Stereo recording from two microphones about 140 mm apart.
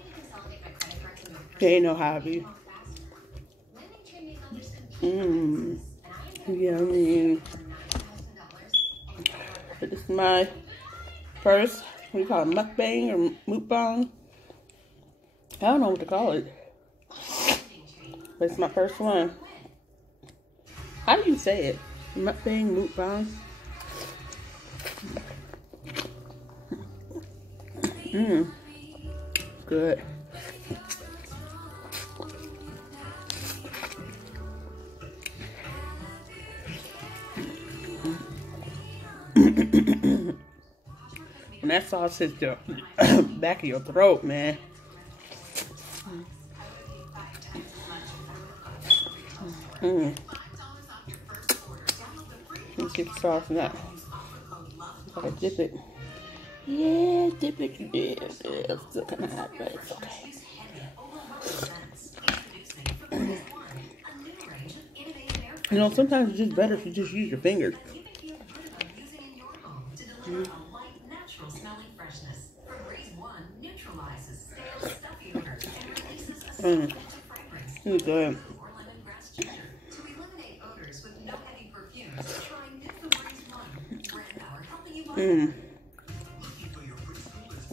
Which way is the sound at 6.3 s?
10° right (ahead or behind).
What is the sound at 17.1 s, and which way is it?
Sneeze, 55° left (ahead or behind).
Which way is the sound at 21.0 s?
10° right (ahead or behind).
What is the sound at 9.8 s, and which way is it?
Speech, 15° right (ahead or behind).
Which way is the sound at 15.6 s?
10° right (ahead or behind).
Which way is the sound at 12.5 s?
10° right (ahead or behind).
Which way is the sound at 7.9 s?
45° left (ahead or behind).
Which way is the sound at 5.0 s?
5° right (ahead or behind).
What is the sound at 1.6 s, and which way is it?
Speech, 15° right (ahead or behind).